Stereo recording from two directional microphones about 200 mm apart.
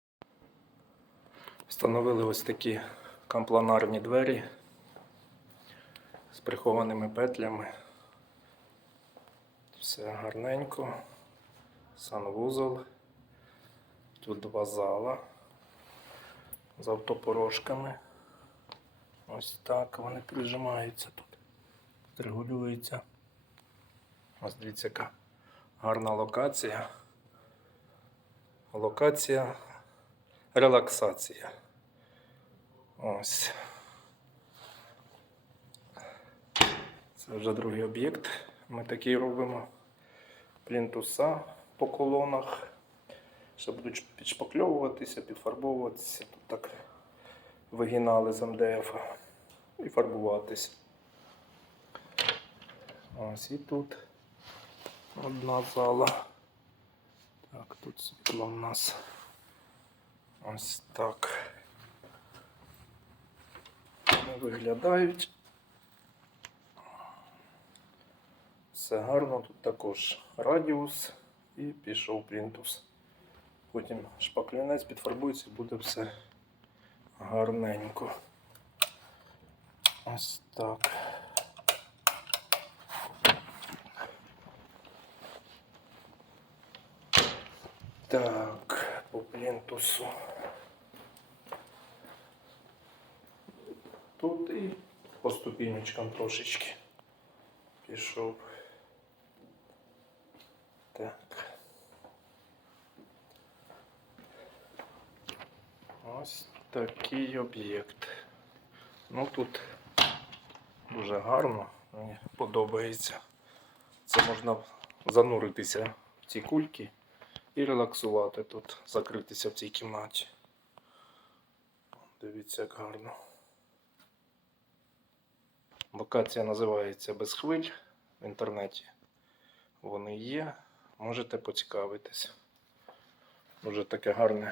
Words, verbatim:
Встановили ось такі кампланарні двері з прихованими петлями. Все гарненько. Санвузол. Тут два зала з автопорожками. Ось так вони прижимаються тут. Регулюється. Ось дивіться, яка гарна локація. Локація, релаксація. Ось. Це вже другий об'єкт. Ми такий робимо. Плінтуса по колонах. Ще будуть підшпакльовуватися, підфарбовуватися. Тут так вигинали з ем де еф і фарбуватись. Ось і тут одна зала. Так, тут світло в нас ось так вони виглядають. Все гарно, тут також радіус і пішов плінтус. Потім шпаклянець підфарбується і буде все гарненько. Ось так. Так, по плінтусу. Тут і по ступінечкам трошечки пішов. Так. Ось такий об'єкт. Ну тут дуже гарно, мені подобається. Це можна зануритися в ці кульки і релаксувати тут, закритися в цій кімнаті. Дивіться, як гарно. Локація називається «Без хвиль». В інтернеті вони є. Можете поцікавитись. Дуже таке гарне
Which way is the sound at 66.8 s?
Centre (ahead or behind).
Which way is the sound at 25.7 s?
Centre (ahead or behind).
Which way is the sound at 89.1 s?
10° left (ahead or behind).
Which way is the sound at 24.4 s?
20° left (ahead or behind).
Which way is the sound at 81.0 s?
25° left (ahead or behind).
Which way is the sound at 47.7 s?
10° left (ahead or behind).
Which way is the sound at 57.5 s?
35° left (ahead or behind).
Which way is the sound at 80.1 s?
25° left (ahead or behind).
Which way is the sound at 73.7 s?
15° left (ahead or behind).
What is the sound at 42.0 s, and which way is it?
Speech, 10° left (ahead or behind).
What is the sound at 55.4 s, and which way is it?
Speech, 25° left (ahead or behind).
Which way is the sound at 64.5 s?
15° left (ahead or behind).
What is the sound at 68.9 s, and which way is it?
Speech, 10° left (ahead or behind).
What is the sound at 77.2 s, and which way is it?
Speech, centre (ahead or behind).